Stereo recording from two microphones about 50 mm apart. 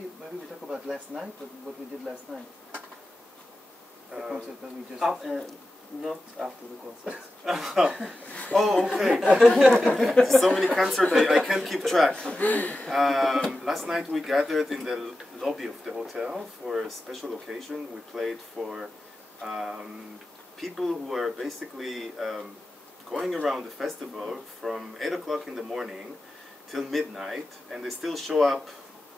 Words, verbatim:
maybe we talk about last night, what we did last night. The um, concert that we just... Uh, not after the concert. Oh, okay. So many concerts, I, I can't keep track. Um, last night we gathered in the lobby of the hotel for a special occasion. We played for um, people who are basically um, going around the festival from eight o'clock in the morning till midnight, and they still show up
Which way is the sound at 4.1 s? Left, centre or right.
Centre.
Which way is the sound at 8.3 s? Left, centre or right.
Left.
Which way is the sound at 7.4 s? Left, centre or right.
Centre.